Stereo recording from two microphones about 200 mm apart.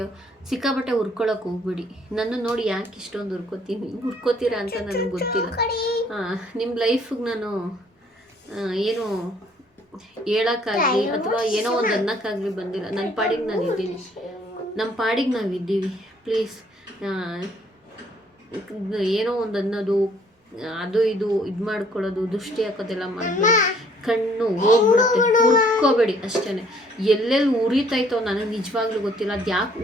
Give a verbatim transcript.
ಸಿಕ್ಕಾಬಟ್ಟೆ ಹುರ್ಕೊಳಕ್ಕೆ ಹೋಗ್ಬಿಡಿ. ನನ್ನ ನೋಡಿ ಯಾಕೆ ಇಷ್ಟೊಂದು ಹುರ್ಕೋತೀನಿ ಹುರ್ಕೋತೀರಾ ಅಂತ ನನಗೆ ಗೊತ್ತಿಲ್ಲ. ಹಾಂ, ನಿಮ್ಮ ಲೈಫಿಗೆ ನಾನು ಏನು ಹೇಳೋಕ್ಕಾಗಲಿ ಅಥವಾ ಏನೋ ಒಂದು ಅನ್ನೋಕ್ಕಾಗಲಿ ಬಂದಿಲ್ಲ. ನನ್ನ ಪಾಡಿಗೆ ನಾನು ಇದ್ದೀನಿ, ನಮ್ಮ ಪಾಡಿಗೆ ನಾವು ಇದ್ದೀವಿ. ಪ್ಲೀಸ್ ಏನೋ ಒಂದು ಅನ್ನೋದು ಅದು ಇದು ಇದು ಮಾಡ್ಕೊಳ್ಳೋದು ದೃಷ್ಟಿ ಹಾಕೋದೆಲ್ಲ ಮಾಡಬೇಡಿ. ಕಣ್ಣು ಹೋಗ್ಬಿಡುತ್ತೆ, ಹುರ್ಕೋಬೇಡಿ ಅಷ್ಟೇ. ಎಲ್ಲೆಲ್ಲಿ ಉರಿತಾಯ್ತೋ ನನಗೆ ನಿಜವಾಗ್ಲೂ ಗೊತ್ತಿಲ್ಲ ಅದು ಯಾಕೆ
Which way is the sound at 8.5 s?
Centre (ahead or behind).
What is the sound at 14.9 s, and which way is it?
Speech, centre (ahead or behind).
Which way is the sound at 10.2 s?
Centre (ahead or behind).